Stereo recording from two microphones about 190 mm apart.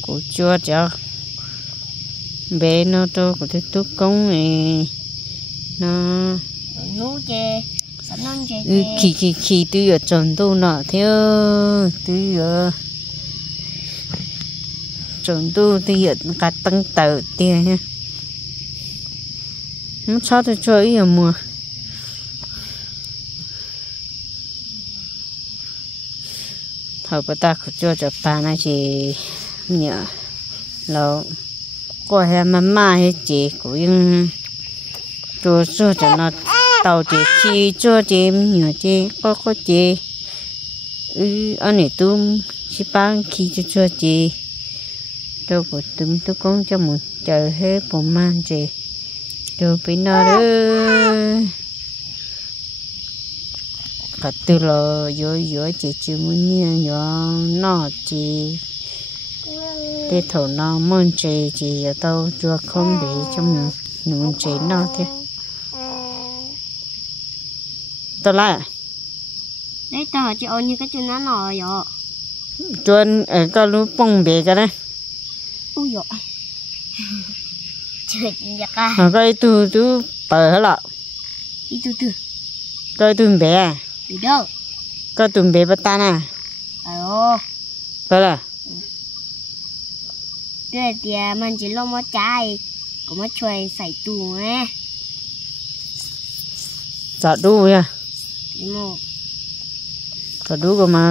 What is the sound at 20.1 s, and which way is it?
Speech, 5° right (ahead or behind).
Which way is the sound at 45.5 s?
5° right (ahead or behind).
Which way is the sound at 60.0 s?
5° right (ahead or behind).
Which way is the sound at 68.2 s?
10° right (ahead or behind).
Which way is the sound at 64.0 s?
5° right (ahead or behind).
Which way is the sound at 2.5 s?
5° right (ahead or behind).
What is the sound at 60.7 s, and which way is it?
Speech, 5° right (ahead or behind).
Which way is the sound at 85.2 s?
10° right (ahead or behind).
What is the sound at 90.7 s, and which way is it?
Cricket, 15° right (ahead or behind).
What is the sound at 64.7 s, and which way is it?
Speech, 5° right (ahead or behind).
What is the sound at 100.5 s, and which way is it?
Speech, 5° right (ahead or behind).